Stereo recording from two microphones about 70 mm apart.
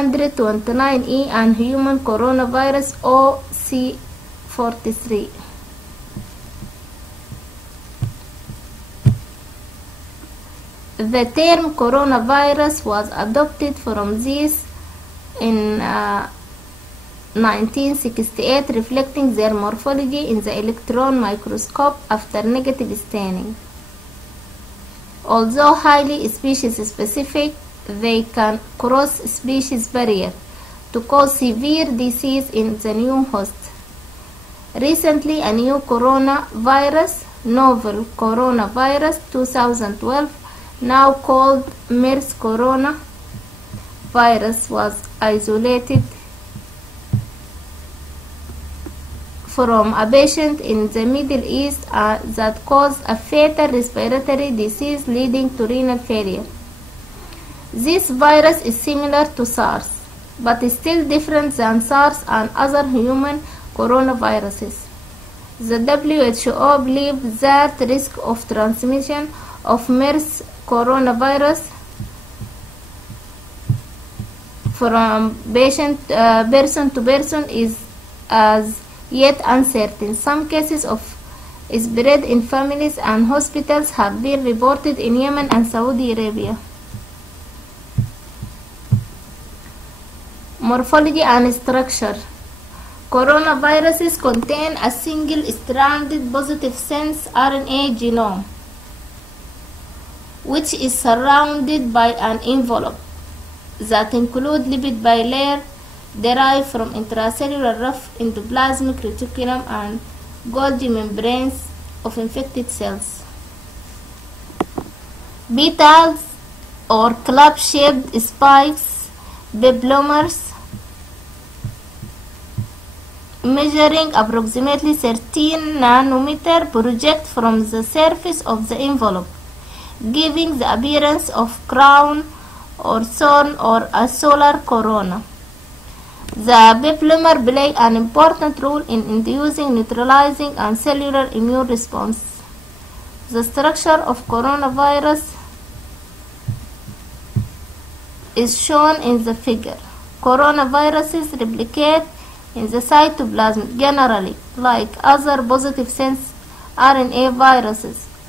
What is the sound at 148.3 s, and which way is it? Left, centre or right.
A woman's voice, centre.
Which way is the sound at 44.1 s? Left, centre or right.
Centre.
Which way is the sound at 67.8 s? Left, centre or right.
Centre.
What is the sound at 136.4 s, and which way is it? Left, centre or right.
A woman's voice, centre.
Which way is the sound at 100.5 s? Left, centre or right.
Centre.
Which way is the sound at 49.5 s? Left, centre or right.
Centre.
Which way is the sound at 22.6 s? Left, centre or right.
Centre.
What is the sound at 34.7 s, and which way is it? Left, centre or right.
A woman's voice, centre.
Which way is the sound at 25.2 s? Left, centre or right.
Centre.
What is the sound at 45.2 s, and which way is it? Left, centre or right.
A woman's voice, centre.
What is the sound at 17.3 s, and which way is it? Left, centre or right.
A woman's voice, centre.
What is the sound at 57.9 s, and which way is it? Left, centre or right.
A woman's voice, centre.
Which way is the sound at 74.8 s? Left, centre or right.
Centre.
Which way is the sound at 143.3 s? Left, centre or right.
Centre.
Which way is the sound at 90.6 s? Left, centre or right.
Centre.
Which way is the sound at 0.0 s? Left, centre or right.
Centre.